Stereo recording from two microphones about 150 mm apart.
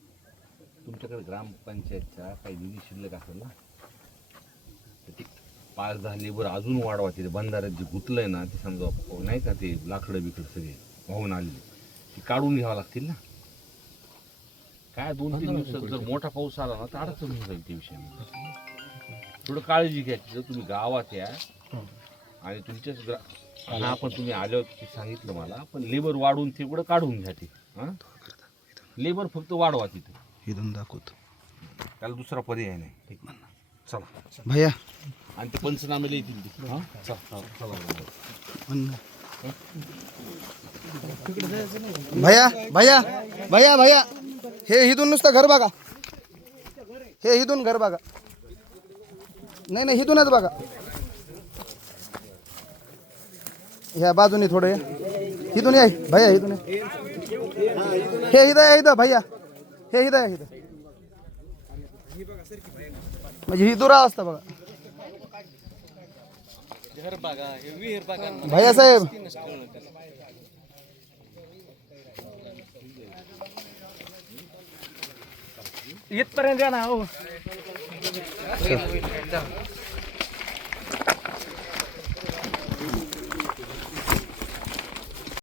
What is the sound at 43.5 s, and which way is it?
A man's voice, 55° right (ahead or behind).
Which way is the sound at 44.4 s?
30° right (ahead or behind).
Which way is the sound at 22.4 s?
15° right (ahead or behind).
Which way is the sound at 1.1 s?
20° right (ahead or behind).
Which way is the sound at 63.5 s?
10° left (ahead or behind).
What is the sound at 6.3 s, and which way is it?
Speech, 10° right (ahead or behind).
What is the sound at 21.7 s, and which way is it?
Speech, 45° right (ahead or behind).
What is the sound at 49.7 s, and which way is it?
Speech, 35° left (ahead or behind).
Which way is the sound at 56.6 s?
75° right (ahead or behind).